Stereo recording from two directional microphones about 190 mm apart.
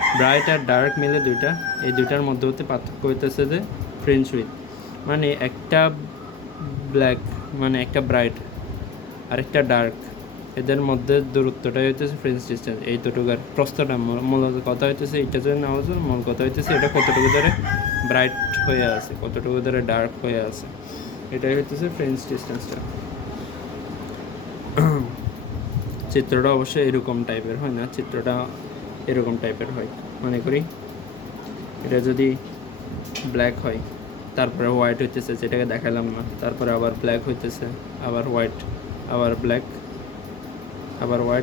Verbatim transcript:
Bright আর dark মিলে দুইটা, এই দুইটার মধ্যবর্তী পার্থক্য হইতেছে যে ফ্রেঞ্চ উইথ, মানে একটা ব্ল্যাক মানে একটা ব্রাইট আরেকটা ডার্ক, এদের মধ্যে দূরত্বটাই হইতেছে ফ্রেঞ্চ ডিস্টেন্স। এই দুটোকার প্রস্থটা মূলত কথা হইতেছে এটা যদি না হচ্ছে, মূল কথা হইতেছে এটা কতটুকু ধরে ব্রাইট হয়ে আছে, কতটুকু ধরে ডার্ক হয়ে আছে, এটাই হইতেছে ফ্রেঞ্চ ডিস্টেন্সটা। চিত্রটা অবশ্যই এরকম টাইপের হয় না, চিত্রটা এরকম টাইপের হয়। মনে করি এটা যদি ব্ল্যাক হয়, তারপরে হোয়াইট হইতেছে, যেটাকে দেখালাম না, তারপরে আবার ব্ল্যাক হইতেছে, আবার হোয়াইট, আবার ব্ল্যাক, আবার হোয়াইট,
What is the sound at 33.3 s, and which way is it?
Speech, 55° left (ahead or behind).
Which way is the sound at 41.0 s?
50° left (ahead or behind).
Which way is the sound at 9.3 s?
55° left (ahead or behind).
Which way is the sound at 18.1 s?
50° left (ahead or behind).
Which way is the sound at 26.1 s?
50° left (ahead or behind).